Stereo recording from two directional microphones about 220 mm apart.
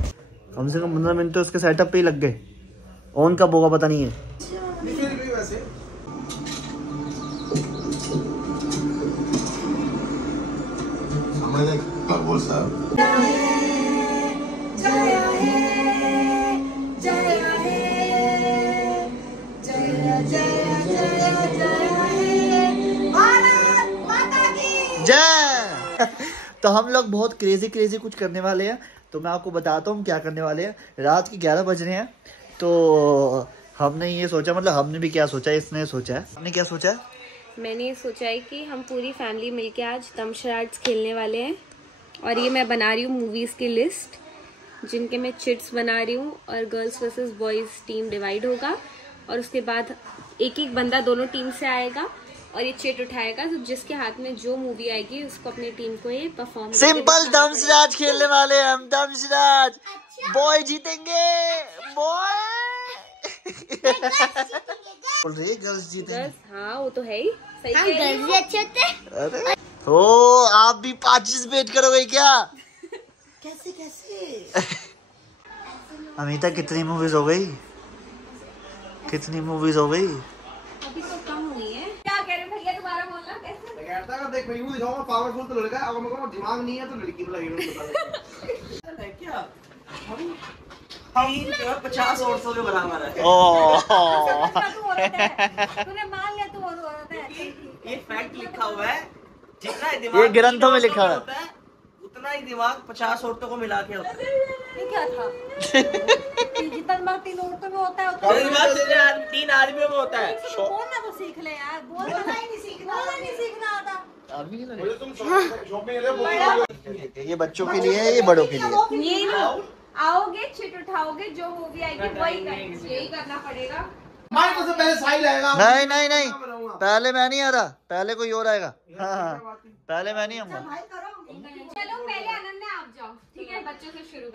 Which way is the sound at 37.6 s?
5° right (ahead or behind).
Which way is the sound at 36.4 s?
10° left (ahead or behind).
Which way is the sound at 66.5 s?
5° right (ahead or behind).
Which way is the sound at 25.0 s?
5° right (ahead or behind).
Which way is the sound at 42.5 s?
Centre (ahead or behind).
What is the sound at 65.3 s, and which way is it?
Speech, 15° left (ahead or behind).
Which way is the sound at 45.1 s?
5° right (ahead or behind).